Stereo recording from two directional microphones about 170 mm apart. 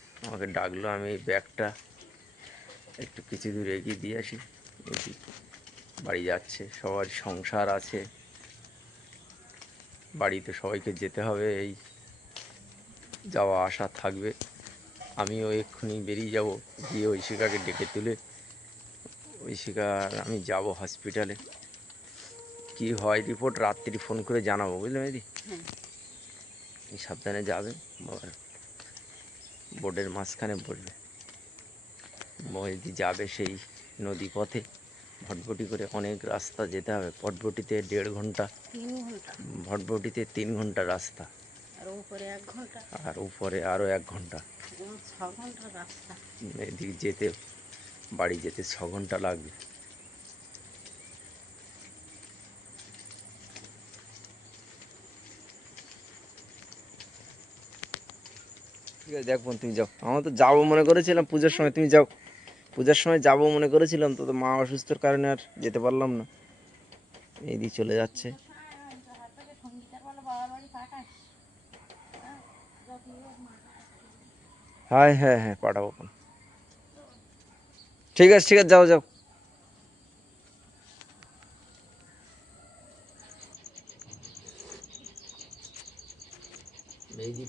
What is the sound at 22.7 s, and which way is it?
Speech, centre (ahead or behind).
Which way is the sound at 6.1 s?
5° left (ahead or behind).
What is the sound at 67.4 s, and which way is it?
Speech, 5° right (ahead or behind).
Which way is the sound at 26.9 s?
Centre (ahead or behind).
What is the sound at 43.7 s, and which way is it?
Speech, centre (ahead or behind).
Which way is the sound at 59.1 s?
Centre (ahead or behind).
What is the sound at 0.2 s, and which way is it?
Speech, 5° left (ahead or behind).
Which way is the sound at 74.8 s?
10° right (ahead or behind).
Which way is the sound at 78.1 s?
5° right (ahead or behind).